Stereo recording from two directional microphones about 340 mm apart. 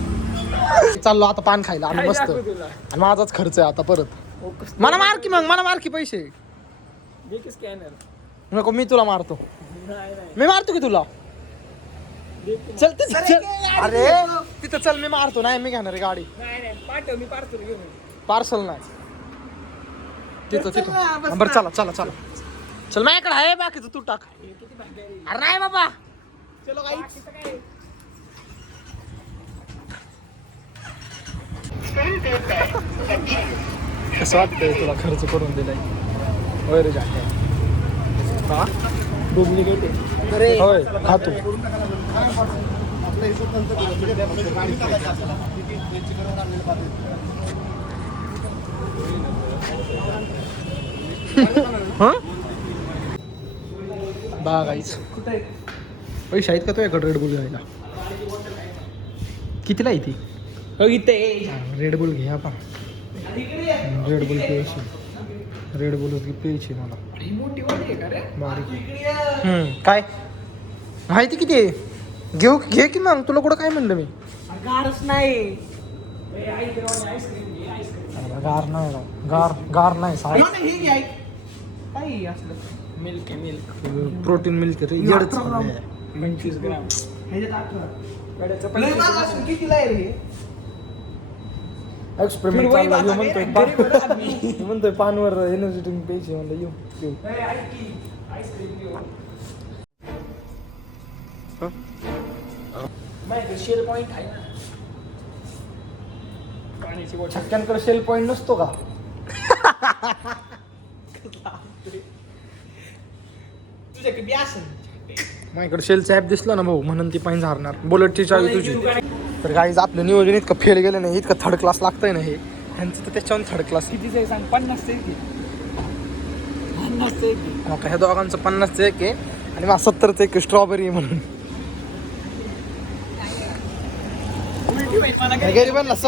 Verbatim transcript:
चाललो आता पान खायला आम्ही मस्त. आणि माझाच खर्च आहे आता परत. मला मार की मग, मला मार की पैसे नको, मी तुला मारतो. मी मारतो की तुला. चल चल. अरे तिथं चल, मी मारतो. नाही मी घेणार गाडी. पार्सल नाही तिथं तिथं. बरं चला चला चला चल. माझ्याकडे आहे बाकीचं, तू टाक. अरे नाही बाबा. चलो गाईस. कसं वाटतंय तुला खर्च करून दिलाय? होय रे जाते. हा डुप्लिकेट आहे. होय खातो. बा गाईच पैसे आहेत का तुझ्याकडे रेड बुल घ्यायला? कितीला आहे ती? रेड बुल घ्या पा. रेड बुल प्यायची. रेड बुल प्यायची मला. बारीक. काय माहिती किती आहे? घेऊ घे की मग. तुला कुठं काय म्हणलं मी? गारच नाही. गार नाही गार गार नाही. काही असलं मिल्क मिल्क प्रोटीन मिल्क रे. पंचवीस ग्राम. कितीला आहे रे? एक्सपेरिमेंट चालला. येऊ म्हणतोय म्हणतोय पानवर एनर्जी ड्रिंक प्यायची. म्हणलं येऊ येऊ. शेल पॉइंट आहे ना पाण्याची. छक्क्यांकडे शेल पॉइंट नसतो का? तुझ्याकडे बी असेल. माझ्याकडे शेलचं ॲप दिसलं ना भाऊ, म्हणून ती पॉईंट हारणार. बुलेटची चावी तुझी. तर गाईज आपलं नियोजन इतकं फेल गेलं नाही. इतकं थर्ड क्लास लागतंय ना हे. ह्यांचं तर त्याच्यावर थर्ड क्लास. कितीचं आहे सांग? पन्नासचं एक आहे. पन्नासचं एक आहे. मग ह्या दोघांचं पन्नासचं एक आहे आणि मला सत्तरचं एक स्ट्रॉबेरी आहे म्हणून. गरीबांना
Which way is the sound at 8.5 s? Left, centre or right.
Centre.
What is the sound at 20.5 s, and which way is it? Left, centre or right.
Speech, centre.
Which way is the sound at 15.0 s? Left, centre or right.
Left.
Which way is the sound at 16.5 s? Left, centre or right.
Left.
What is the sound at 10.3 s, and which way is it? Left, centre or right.
Speech, centre.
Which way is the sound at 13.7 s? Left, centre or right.
Centre.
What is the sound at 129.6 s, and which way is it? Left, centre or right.
Speech, centre.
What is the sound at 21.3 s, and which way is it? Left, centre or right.
Speech, centre.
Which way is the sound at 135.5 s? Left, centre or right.
Centre.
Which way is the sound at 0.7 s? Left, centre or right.
Centre.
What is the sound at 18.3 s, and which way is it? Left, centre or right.
Speech, centre.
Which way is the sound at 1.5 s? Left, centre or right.
Centre.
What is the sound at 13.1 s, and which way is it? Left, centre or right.
Speech, centre.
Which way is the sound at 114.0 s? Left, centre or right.
Centre.